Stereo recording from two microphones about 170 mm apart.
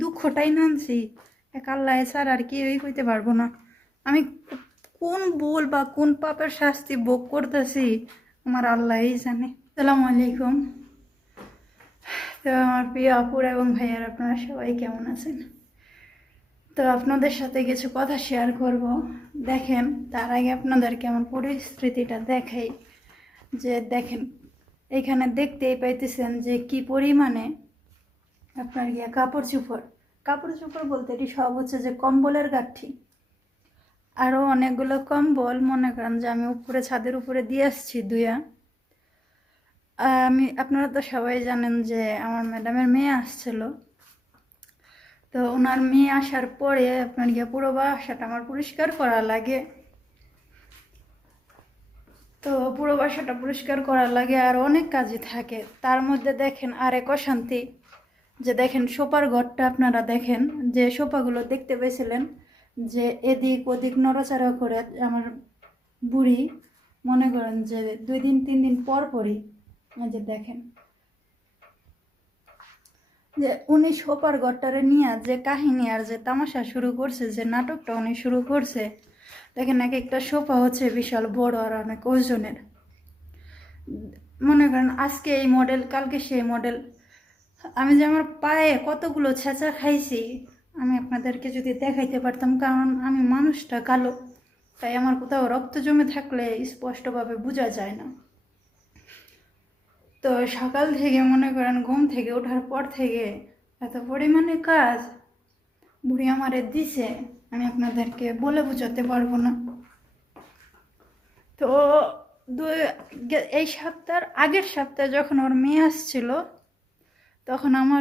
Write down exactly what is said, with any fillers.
দুঃখটাই নানছি এক আল্লাহ স্যার আর কেউই কইতে পারবো না আমি কোন ভুল বা কোন পাপের শাস্তি ভোগ করতেছি আমার আল্লাহই জানে। আসসালামু আলাইকুম। তো আমার প্রিয় আপুর এবং ভাইয়ার আপনারা সবাই কেমন আছেন? তো আপনাদের সাথে কিছু কথা শেয়ার করব। দেখেন তার আগে আপনাদের কেমন পরিস্থিতিটা দেখাই, যে দেখেন এখানে দেখতেই পাইতেছেন যে কি পরিমাণে আপনার গিয়া কাপড় চোপড় কাপড় চোপড় বলতে এটি সব হচ্ছে যে কম্বলের গাঠি, আরও অনেকগুলো কম্বল মনে করেন যে আমি উপরে ছাদের উপরে দিয়ে আসছি দুয়া। আমি আপনারা তো সবাই জানেন যে আমার ম্যাডামের মেয়ে আসছিল, তো ওনার মেয়ে আসার পরে আপনার গিয়ে পুরো বাসাটা আমার পরিষ্কার করা লাগে, তো পুরো বাসাটা পরিষ্কার করা লাগে আর অনেক কাজই থাকে। তার মধ্যে দেখেন আরেক অশান্তি, যে দেখেন সোফার ঘরটা আপনারা দেখেন যে সোফাগুলো দেখতে পেয়েছিলেন যে এদিক ওদিক নড়াচড়া করে আমার বুড়ি মনে করেন যে দুই দিন তিন দিন পর পরই যে দেখেন যে উনি সোফার ঘরটারে নিয়ে যে কাহিনী আর যে তামাশা শুরু করছে, যে নাটকটা উনি শুরু করছে। দেখেন এক একটা সোফা হচ্ছে বিশাল বড় আর অনেক ওজনের, মনে করেন আজকে এই মডেল কালকে সেই মডেল। আমি যে আমার পায়ে কতগুলো ছেঁচা খাইছি আমি আপনাদেরকে যদি দেখাইতে পারতাম, কারণ আমি মানুষটা কালো, তাই আমার কোথাও রক্ত জমে থাকলে স্পষ্টভাবে বোঝা যায় না। তো সকাল থেকে মনে করেন ঘুম থেকে ওঠার পর থেকে এত পরিমাণে কাজ বুড়ি আমারে দিছে আমি আপনাদেরকে বলে বোঝাতে পারবো না। তো দুই এই সপ্তাহের আগের সপ্তাহে যখন ওর মেয়ে আসছিল তখন আমার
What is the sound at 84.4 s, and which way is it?
A woman's voice, 10° left (ahead or behind).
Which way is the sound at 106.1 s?
Centre (ahead or behind).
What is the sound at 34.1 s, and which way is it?
Speech, 5° right (ahead or behind).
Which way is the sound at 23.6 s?
5° right (ahead or behind).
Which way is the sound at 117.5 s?
Centre (ahead or behind).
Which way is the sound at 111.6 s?
5° left (ahead or behind).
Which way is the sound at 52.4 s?
5° left (ahead or behind).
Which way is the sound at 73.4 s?
20° right (ahead or behind).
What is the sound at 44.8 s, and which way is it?
A woman's voice, centre (ahead or behind).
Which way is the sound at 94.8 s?
5° left (ahead or behind).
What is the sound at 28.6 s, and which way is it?
A woman's voice, 15° right (ahead or behind).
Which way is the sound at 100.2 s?
5° left (ahead or behind).